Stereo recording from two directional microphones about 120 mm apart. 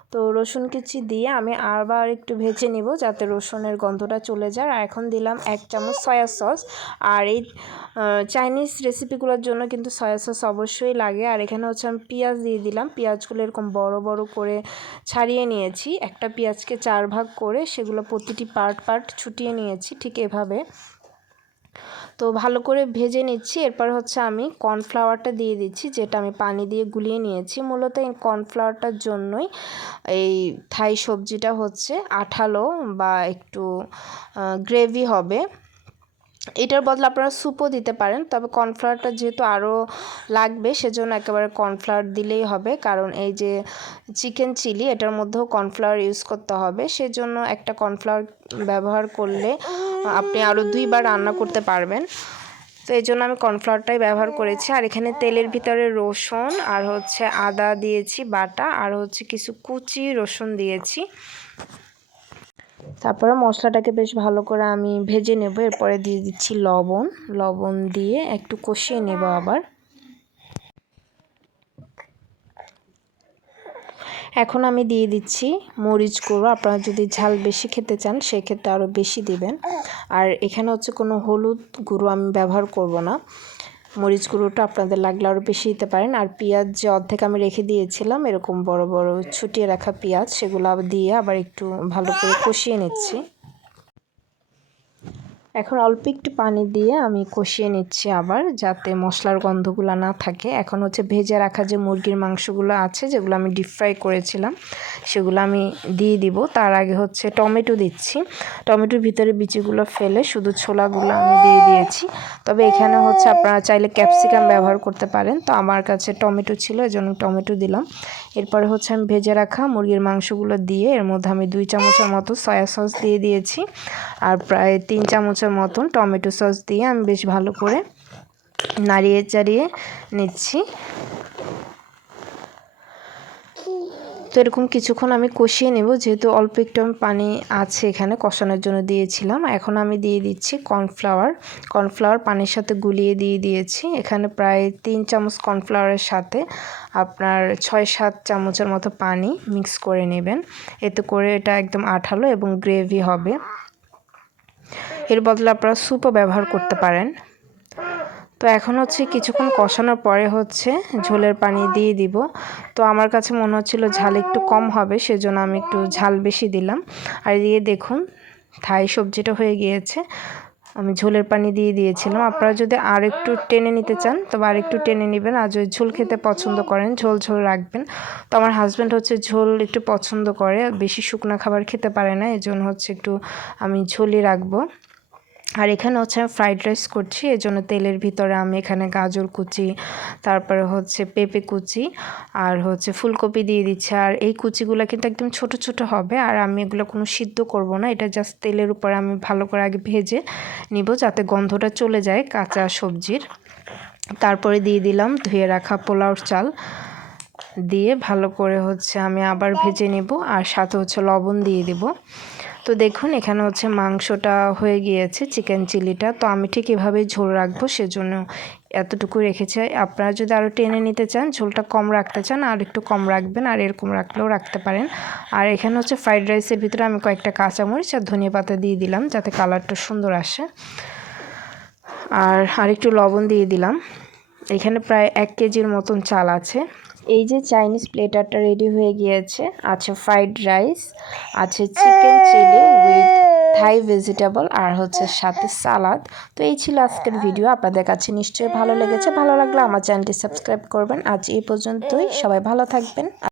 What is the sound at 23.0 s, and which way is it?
Speech, 35° right (ahead or behind).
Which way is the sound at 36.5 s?
35° right (ahead or behind).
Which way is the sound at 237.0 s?
45° right (ahead or behind).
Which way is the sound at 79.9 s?
60° right (ahead or behind).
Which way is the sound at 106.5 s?
25° right (ahead or behind).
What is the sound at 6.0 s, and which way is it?
A woman's voice, 50° right (ahead or behind).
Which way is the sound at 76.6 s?
55° right (ahead or behind).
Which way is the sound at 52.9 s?
20° right (ahead or behind).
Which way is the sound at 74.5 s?
60° right (ahead or behind).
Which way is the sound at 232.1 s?
25° right (ahead or behind).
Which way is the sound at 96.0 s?
55° right (ahead or behind).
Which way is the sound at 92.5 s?
50° right (ahead or behind).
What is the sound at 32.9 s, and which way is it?
Speech, 35° right (ahead or behind).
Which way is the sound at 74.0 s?
65° right (ahead or behind).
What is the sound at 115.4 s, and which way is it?
A woman's voice, 35° right (ahead or behind).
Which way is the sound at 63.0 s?
40° right (ahead or behind).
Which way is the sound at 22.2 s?
35° right (ahead or behind).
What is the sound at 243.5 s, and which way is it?
A woman's voice, 30° right (ahead or behind).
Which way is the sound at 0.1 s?
45° right (ahead or behind).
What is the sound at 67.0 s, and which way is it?
Speech, 35° right (ahead or behind).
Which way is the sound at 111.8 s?
35° right (ahead or behind).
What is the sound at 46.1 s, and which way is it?
Speech, 25° right (ahead or behind).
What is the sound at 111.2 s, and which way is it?
Baby cry, 30° left (ahead or behind).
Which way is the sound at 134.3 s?
30° right (ahead or behind).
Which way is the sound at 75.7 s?
45° right (ahead or behind).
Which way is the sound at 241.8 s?
10° right (ahead or behind).